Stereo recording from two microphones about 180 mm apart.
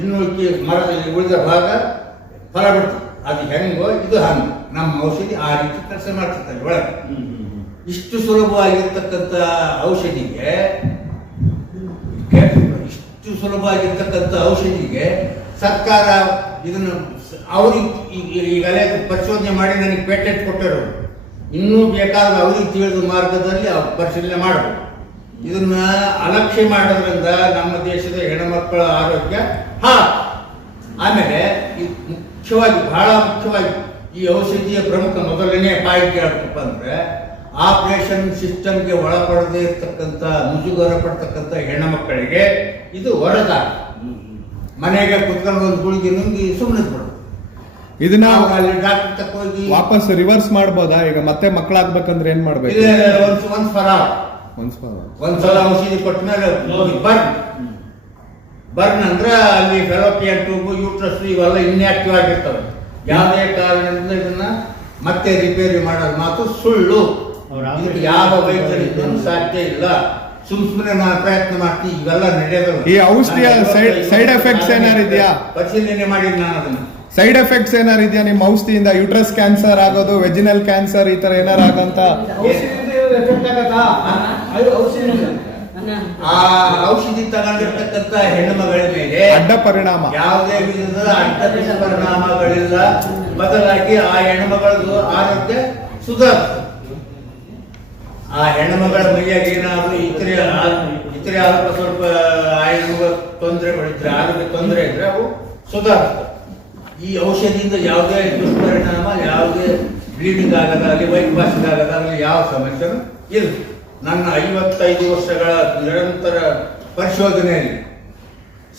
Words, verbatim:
ಇನ್ನೂರಕ್ಕೆ ಮರದಲ್ಲಿ ಉಳಿದ ಭಾಗ ಫಲ ಬಿಡ್ತದೆ. ಅದು ಹೆಂಗೋ ಇದು ಹಂಗೆ ನಮ್ಮ ಔಷಧಿ ಆ ರೀತಿ ಕೆಲಸ ಮಾಡ್ತಿರ್ತಾರೆ ಒಳಗೆ. ಇಷ್ಟು ಸುಲಭವಾಗಿರ್ತಕ್ಕಂಥ ಔಷಧಿಗೆ ಇಷ್ಟು ಸುಲಭವಾಗಿರ್ತಕ್ಕಂಥ ಔಷಧಿಗೆ ಸರ್ಕಾರ ಇದನ್ನು ಅವ್ರಿಗೆ ಈಗಲೇ ಪರಿಶೋಧನೆ ಮಾಡಿ ನನಗೆ ಪೇಟೆಂಟ್ ಕೊಟ್ಟರು. ಇನ್ನೂ ಬೇಕಾದ ಅವ್ರಿಗೆ ತಿಳಿದ ಮಾರ್ಗದಲ್ಲಿ ಅವ್ರು ಪರಿಶೀಲನೆ ಮಾಡಬೇಕು. ಇದನ್ನ ಅಲಕ್ಷ್ಯ ಮಾಡೋದ್ರಿಂದ ನಮ್ಮ ದೇಶದ ಹೆಣ್ಣುಮಕ್ಕಳ ಆರೋಗ್ಯ ಹಾ. ಆಮೇಲೆ ಮುಖ್ಯವಾಗಿ ಬಹಳ ಮುಖ್ಯವಾಗಿ ಈ ಔಷಧಿಯ ಪ್ರಮುಖ ಮೊದಲನೇ ಪಾಯಿಂಟ್ ಹೇಳ್ಬೇಕಪ್ಪ ಅಂದ್ರೆ ಆಪರೇಷನ್ ಸಿಸ್ಟಮ್ಗೆ ಒಳಪಡದೇ ಇರ್ತಕ್ಕಂಥ ಮುಜುಗರ ಪಡ್ತಕ್ಕಂಥ ಹೆಣ್ಣುಮಕ್ಕಳಿಗೆ ಇದು ವರದಾನ. ಮನೆಗೆ ಕುತ್ಕೊಂಡು ಒಂದು ಗುಳಿಗೆ ನುಂಗಿ ಸುಮ್ಮನೆ ಬಿಡೋದು. ಇದನ್ನ ಅಲ್ಲಿ ಡಾಕ್ಟರ್ ತಕ್ಕ ಹೋಗಿ ವಾಪಸ್ ರಿವರ್ಸ್ ಮಾಡ್ಬೋದಾ? ಈಗ ಮತ್ತೆ ಮಕ್ಕಳಾಗ್ಬೇಕಂದ್ರೆ ಏನ್ ಮಾಡ್ಬೇಕು? ಒಂದ್ ಒಂದ್ ಸಲ ಒಂದ್ಸಲ ಔಷಧಿ ಕೊಟ್ಟ ಮೇಲೆ ಬರ್ನ್ ಬರ್ನ್ ಅಂದ್ರೆ ಅಲ್ಲಿ ಫೆಲೋಪಿಯನ್ ಟ್ಯೂಬ್, ಯೂಟ್ರಸ್ ಇವೆಲ್ಲ ಇನ್ಆಕ್ಟಿವ್ ಆಗಿರ್ತವೆ. ಯಾವುದೇ ಕಾರಣದಿಂದ ಇದನ್ನ ಮತ್ತೆ ರಿಪೇರಿ ಮಾಡೋದು ಮಾತು ಸುಳ್ಳು. ಯಾವ ವೈದ್ಯರಿಗೂ ಸಾಧ್ಯ ಇಲ್ಲ. ಸುಮ್ ಸುಮ್ಮನೆ ನಾವು ಪ್ರಯತ್ನ ಮಾಡ್ತೀವಿ, ಇವೆಲ್ಲ ನಡೆಯೋದು. ಈ ಔಷಧಿಯ ಸೈಡ್ ಎಫೆಕ್ಟ್ಸ್ ಏನಾರು ಇದೆಯಾ? ಪರಿಶೀಲನೆ ಮಾಡಿದ್ ನಾನು ಅದನ್ನ. ಸೈಡ್ ಎಫೆಕ್ಟ್ಸ್ ಏನಾರು ಇದೆಯಾ ನಿಮ್ಮ ಔಷಧಿಯಿಂದ? ಯೂಟ್ರಸ್ ಕ್ಯಾನ್ಸರ್ ಆಗೋದು, ವೆಜಿನಲ್ ಕ್ಯಾನ್ಸರ್ ಈ ತರ ಏನಾರು ಆಗಂತ ಆ ಔಷಧಿ ತಗೊಂಡಿರ್ತಕ್ಕಂಥ ಹೆಣ್ಣು ಮಗಳ ಮೇಲೆ ಅಡ್ಡ ಪರಿಣಾಮ ಯಾವುದೇ ವಿಧದ ಅಡ್ಡ ಪರಿಣಾಮಗಳಿಲ್ಲ. ಬದಲಾಗಿ ಆ ಹೆಣ್ಣುಮಗಳದು ಆರೋಗ್ಯ ಸುಧಾರಿಸ್ತದೆ. ಆ ಹೆಣ್ಣುಮಗಳ ಮೈಯಾಗ ಏನಾದ್ರು ಇತರೆ ಇತರೆ ಅಲ್ಪ ಸ್ವಲ್ಪ ಆ ಹೆಣ್ಣುಮಗಳ ತೊಂದರೆಗಳಿದ್ರೆ, ಆರೋಗ್ಯ ತೊಂದರೆ ಇದ್ರೆ ಅವು ಸುಧಾರಿಸ್ತವೆ. ಈ ಔಷಧಿಯಿಂದ ಯಾವುದೇ ದುಷ್ಪರಿಣಾಮ, ಯಾವುದೇ ಬ್ಲೀಡಿಂಗ್ ಆಗೋದಾಗಲಿ, ವೈಟ್ ವಾಷಿಂಗ್ ಆಗೋದಾಗಲಿ ಯಾವ ಸಮಸ್ಯೆನೂ ಇಲ್ಲ. ನನ್ನ ಐವತ್ತೈದು ವರ್ಷಗಳ ನಿರಂತರ ಪರಿಶೋಧನೆಯಲ್ಲಿ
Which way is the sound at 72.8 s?
50° left (ahead or behind).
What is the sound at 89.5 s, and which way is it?
A man's voice, 50° left (ahead or behind).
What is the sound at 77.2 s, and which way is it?
A man's voice, 55° left (ahead or behind).